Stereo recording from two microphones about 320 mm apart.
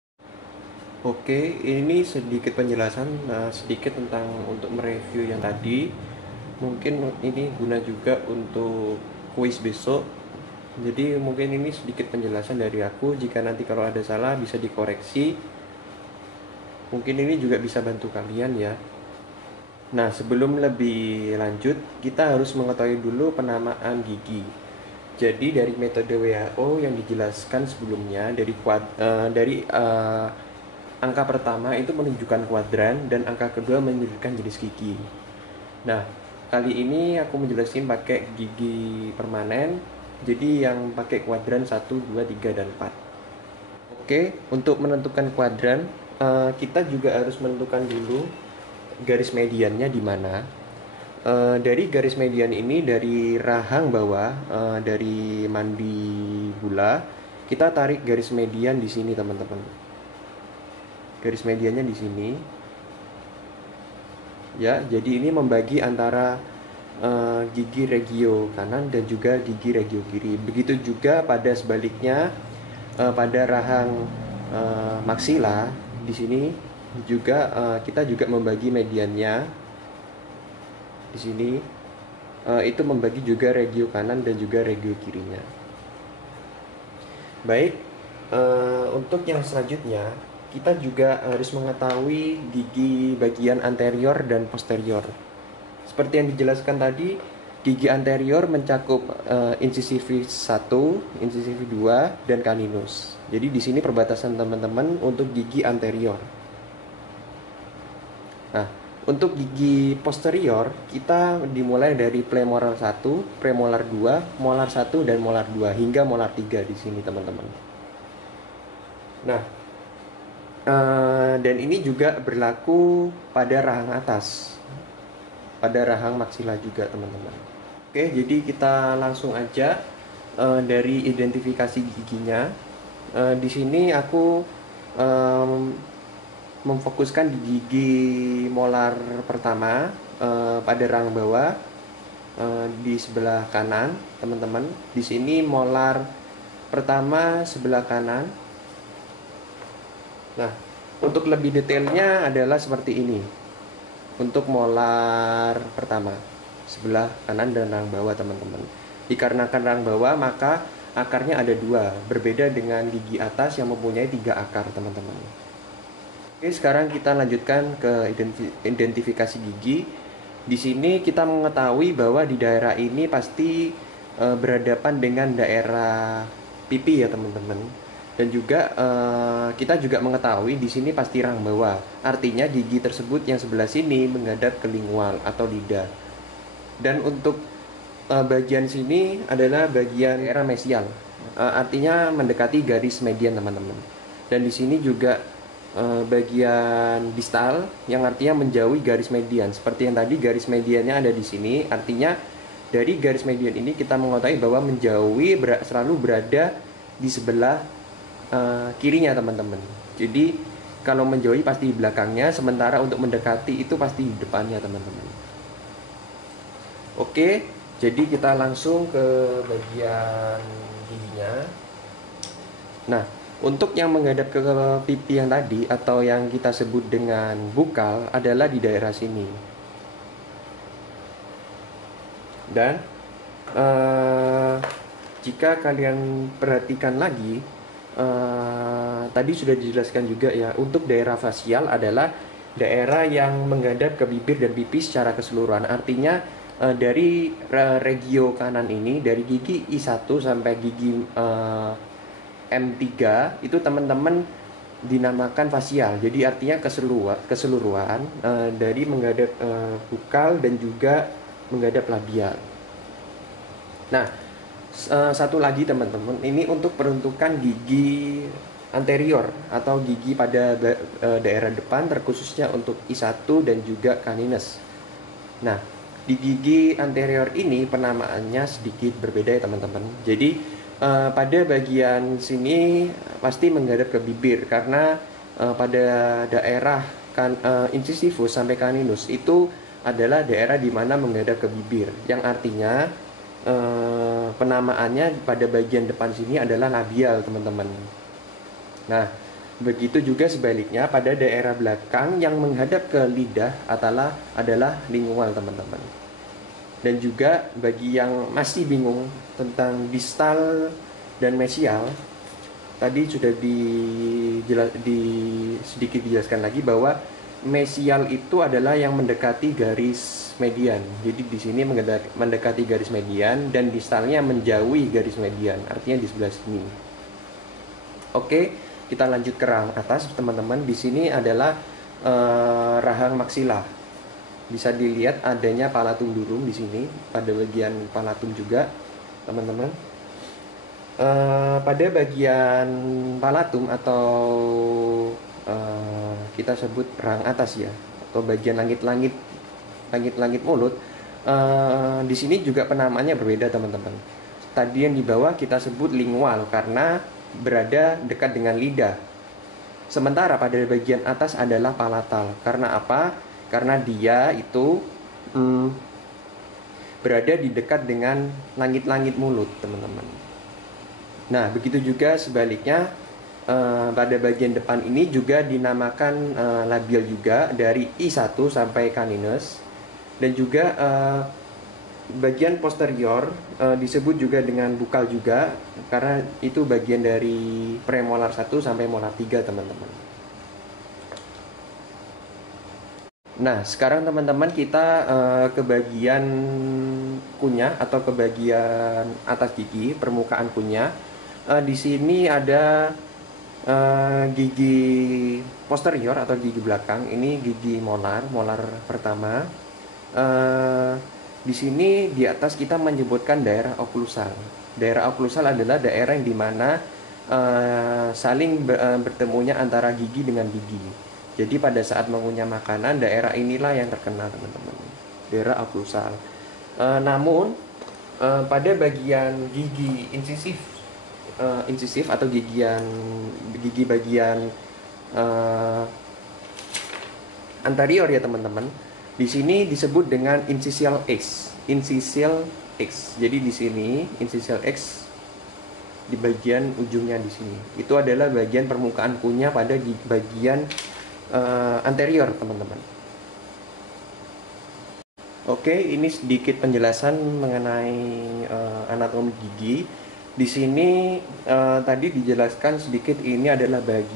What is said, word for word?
Oke, ini sedikit penjelasan uh, sedikit tentang untuk mereview yang tadi. Mungkin ini guna juga untuk kuis besok. Jadi mungkin ini sedikit penjelasan dari aku. Jika nanti kalau ada salah bisa dikoreksi. Mungkin ini juga bisa bantu kalian ya. Nah, sebelum lebih lanjut, kita harus mengetahui dulu penamaan gigi. Jadi dari metode W H O yang dijelaskan sebelumnya dari kuad, uh, dari uh, angka pertama itu menunjukkan kuadran dan angka kedua menunjukkan jenis gigi. Nah, kali ini aku menjelaskan pakai gigi permanen. Jadi yang pakai kuadran satu, dua, tiga, dan empat. Oke, untuk menentukan kuadran, uh, kita juga harus menentukan dulu garis mediannya di mana. Uh, dari garis median ini dari rahang bawah, uh, dari mandibula, kita tarik garis median di sini, teman-teman. Garis mediannya di sini, ya. Jadi ini membagi antara uh, gigi regio kanan dan juga gigi regio kiri. Begitu juga pada sebaliknya, uh, pada rahang uh, maksila di sini juga uh, kita juga membagi mediannya di sini. Uh, itu membagi juga regio kanan dan juga regio kirinya. Baik, uh, untuk yang selanjutnya, kita juga harus mengetahui gigi bagian anterior dan posterior. Seperti yang dijelaskan tadi, gigi anterior mencakup uh, insisivi satu, insisivi dua, dan caninus. Jadi di sini perbatasan teman-teman untuk gigi anterior. Nah, untuk gigi posterior, kita dimulai dari premolar satu, premolar dua, molar satu, dan molar dua, hingga molar tiga di sini, teman-teman. Nah, Uh, dan ini juga berlaku pada rahang atas, pada rahang maksila juga, teman-teman. Oke, jadi kita langsung aja uh, dari identifikasi giginya. Uh, di sini aku um, memfokuskan di gigi molar pertama uh, pada rahang bawah uh, di sebelah kanan, teman-teman. Di sini molar pertama sebelah kanan. Nah, untuk lebih detailnya adalah seperti ini. Untuk molar pertama sebelah kanan dan rahang bawah, teman-teman. Dikarenakan rahang bawah, maka akarnya ada dua, berbeda dengan gigi atas yang mempunyai tiga akar, teman-teman. Oke, sekarang kita lanjutkan ke identifikasi gigi. Di sini kita mengetahui bahwa di daerah ini pasti e, berhadapan dengan daerah pipi ya, teman-teman. Dan juga uh, kita juga mengetahui di sini pasti rahang bawah. Artinya gigi tersebut yang sebelah sini menghadap ke lingual atau lidah. Dan untuk uh, bagian sini adalah bagian daerah mesial. Uh, artinya mendekati garis median, teman-teman. Dan di sini juga uh, bagian distal yang artinya menjauhi garis median. Seperti yang tadi garis mediannya ada di sini. Artinya dari garis median ini kita mengetahui bahwa menjauhi ber selalu berada di sebelah Uh, kirinya, teman-teman. Jadi kalau menjauhi pasti di belakangnya, sementara untuk mendekati itu pasti di depannya, teman-teman. Oke, jadi kita langsung ke bagian giginya. Nah, untuk yang menghadap ke pipi yang tadi atau yang kita sebut dengan bukal adalah di daerah sini. Dan uh, jika kalian perhatikan lagi, Uh, tadi sudah dijelaskan juga ya, untuk daerah fasial adalah daerah yang menghadap ke bibir dan pipi secara keseluruhan. Artinya uh, dari uh, regio kanan ini, dari gigi I satu sampai gigi uh, M tiga itu teman-teman dinamakan fasial. Jadi artinya keseluruhan, keseluruhan uh, dari menghadap uh, bukal dan juga menghadap labial. Nah, uh, satu lagi teman-teman, ini untuk peruntukan gigi anterior atau gigi pada uh, daerah depan, terkhususnya untuk I satu dan juga canines. Nah, di gigi anterior ini penamaannya sedikit berbeda ya teman-teman. Jadi Uh, pada bagian sini pasti menghadap ke bibir karena uh, pada daerah kan, uh, incisivus sampai caninus itu adalah daerah di mana menghadap ke bibir, yang artinya uh, penamaannya pada bagian depan sini adalah labial teman-teman. Nah, begitu juga sebaliknya pada daerah belakang yang menghadap ke lidah adalah adalah lingual teman-teman. Dan juga bagi yang masih bingung tentang distal dan mesial, tadi sudah di, di sedikit dijelaskan lagi bahwa mesial itu adalah yang mendekati garis median. Jadi di sini mendekati garis median dan distalnya menjauhi garis median, artinya di sebelah sini. Oke, kita lanjut ke rahang atas teman-teman. Di sini adalah eh, rahang maksila. Bisa dilihat adanya palatum durum di sini pada bagian palatum juga teman-teman. Uh, pada bagian palatum atau uh, kita sebut rahang atas ya, atau bagian langit-langit langit-langit mulut, uh, di sini juga penamaannya berbeda teman-teman. Tadi yang di bawah kita sebut lingual karena berada dekat dengan lidah. Sementara pada bagian atas adalah palatal. Karena apa? Karena dia itu hmm, berada di dekat dengan langit-langit mulut teman-teman. Nah, begitu juga sebaliknya uh, pada bagian depan ini juga dinamakan uh, labial juga, dari I satu sampai canines. Dan juga uh, bagian posterior uh, disebut juga dengan bukal juga, karena itu bagian dari premolar satu sampai molar tiga teman-teman. Nah, sekarang teman-teman kita uh, ke bagian kunyah atau ke bagian atas gigi, permukaan kunyah. Uh, di sini ada uh, gigi posterior atau gigi belakang. Ini gigi molar, molar pertama. Uh, di sini di atas kita menyebutkan daerah oklusal. Daerah oklusal adalah daerah yang dimana uh, saling bertemunya antara gigi dengan gigi. Jadi pada saat mengunyah makanan, daerah inilah yang terkena teman-teman, daerah oklusal. E, namun e, pada bagian gigi incisif, e, incisif atau gigian gigi bagian e, anterior ya teman-teman, di sini disebut dengan incisial X, incisial X. Jadi di sini incisial X di bagian ujungnya di sini, itu adalah bagian permukaan kunyah pada bagian Uh, anterior teman-teman. Oke, ini sedikit penjelasan mengenai uh, anatomi gigi. Di sini uh, tadi dijelaskan sedikit, ini adalah bagian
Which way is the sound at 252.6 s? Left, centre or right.
Centre.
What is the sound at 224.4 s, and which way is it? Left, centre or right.
Speech, centre.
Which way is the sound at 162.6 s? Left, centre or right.
Centre.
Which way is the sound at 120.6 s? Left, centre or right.
Centre.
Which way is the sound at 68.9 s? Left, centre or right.
Centre.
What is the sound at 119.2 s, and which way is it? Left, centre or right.
Speech, centre.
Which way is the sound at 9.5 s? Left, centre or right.
Centre.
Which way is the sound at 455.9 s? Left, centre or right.
Centre.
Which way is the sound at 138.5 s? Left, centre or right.
Centre.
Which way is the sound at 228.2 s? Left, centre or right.
Centre.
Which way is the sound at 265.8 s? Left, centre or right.
Centre.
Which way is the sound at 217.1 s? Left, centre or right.
Centre.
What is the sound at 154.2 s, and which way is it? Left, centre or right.
Speech, centre.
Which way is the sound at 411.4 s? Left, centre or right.
Centre.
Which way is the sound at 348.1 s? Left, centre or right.
Centre.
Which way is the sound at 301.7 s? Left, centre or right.
Centre.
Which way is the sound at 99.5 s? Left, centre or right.
Centre.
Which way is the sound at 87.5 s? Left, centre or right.
Centre.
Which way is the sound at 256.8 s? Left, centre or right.
Centre.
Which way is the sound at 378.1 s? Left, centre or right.
Centre.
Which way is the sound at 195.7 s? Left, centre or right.
Centre.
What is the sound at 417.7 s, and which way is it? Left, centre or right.
Speech, centre.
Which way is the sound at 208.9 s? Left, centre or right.
Centre.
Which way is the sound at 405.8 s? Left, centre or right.
Centre.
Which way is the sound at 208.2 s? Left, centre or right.
Centre.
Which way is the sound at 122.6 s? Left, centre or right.
Right.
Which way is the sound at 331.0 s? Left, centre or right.
Centre.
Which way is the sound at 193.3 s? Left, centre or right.
Centre.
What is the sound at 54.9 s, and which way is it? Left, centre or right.
Speech, centre.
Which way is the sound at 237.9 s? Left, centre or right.
Centre.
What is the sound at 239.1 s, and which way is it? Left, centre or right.
Speech, centre.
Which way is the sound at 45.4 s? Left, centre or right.
Centre.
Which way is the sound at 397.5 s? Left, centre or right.
Centre.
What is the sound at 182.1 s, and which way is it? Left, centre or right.
Speech, centre.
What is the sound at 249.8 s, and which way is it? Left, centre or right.
Speech, centre.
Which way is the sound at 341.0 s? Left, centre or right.
Centre.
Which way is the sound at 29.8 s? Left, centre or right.
Centre.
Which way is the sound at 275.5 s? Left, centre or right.
Centre.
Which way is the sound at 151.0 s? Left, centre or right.
Centre.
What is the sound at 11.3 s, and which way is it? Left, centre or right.
Speech, centre.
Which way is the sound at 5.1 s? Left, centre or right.
Centre.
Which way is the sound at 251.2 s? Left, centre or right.
Centre.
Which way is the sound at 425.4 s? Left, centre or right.
Centre.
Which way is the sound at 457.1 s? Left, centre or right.
Centre.